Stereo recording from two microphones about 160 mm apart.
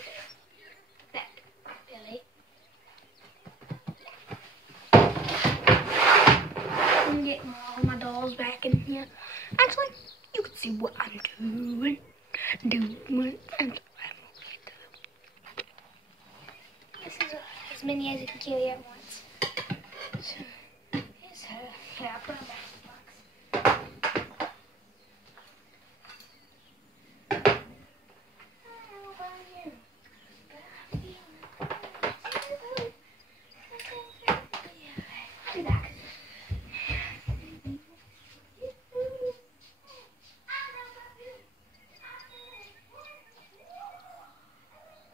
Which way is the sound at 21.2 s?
25° left (ahead or behind).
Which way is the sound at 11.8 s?
15° left (ahead or behind).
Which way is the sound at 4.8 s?
Centre (ahead or behind).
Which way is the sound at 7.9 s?
10° left (ahead or behind).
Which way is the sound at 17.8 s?
35° left (ahead or behind).